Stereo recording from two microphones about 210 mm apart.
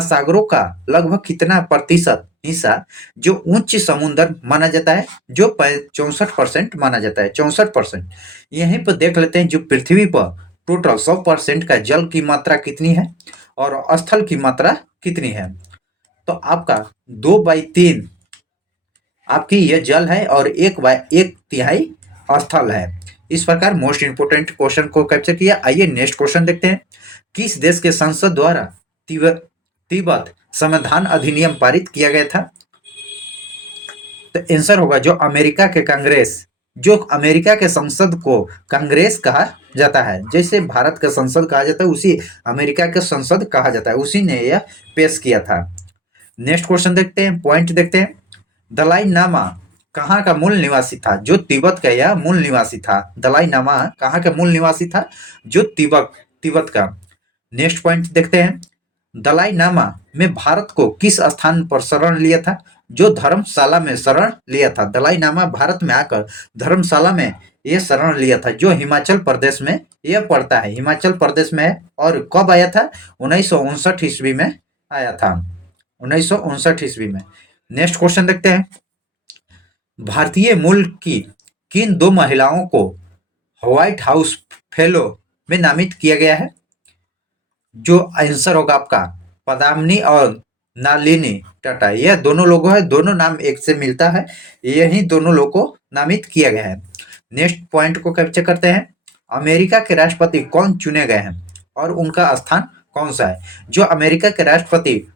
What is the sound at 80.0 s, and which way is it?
Speech, 45° right (ahead or behind).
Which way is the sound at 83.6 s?
45° right (ahead or behind).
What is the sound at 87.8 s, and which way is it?
Speech, 45° right (ahead or behind).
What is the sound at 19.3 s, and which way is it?
Speech, 45° right (ahead or behind).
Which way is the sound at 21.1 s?
45° right (ahead or behind).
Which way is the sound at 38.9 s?
45° right (ahead or behind).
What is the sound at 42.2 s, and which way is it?
Speech, 45° right (ahead or behind).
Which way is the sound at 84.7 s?
45° right (ahead or behind).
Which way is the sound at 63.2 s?
45° right (ahead or behind).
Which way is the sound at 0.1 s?
45° right (ahead or behind).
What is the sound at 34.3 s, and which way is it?
Speech, 45° right (ahead or behind).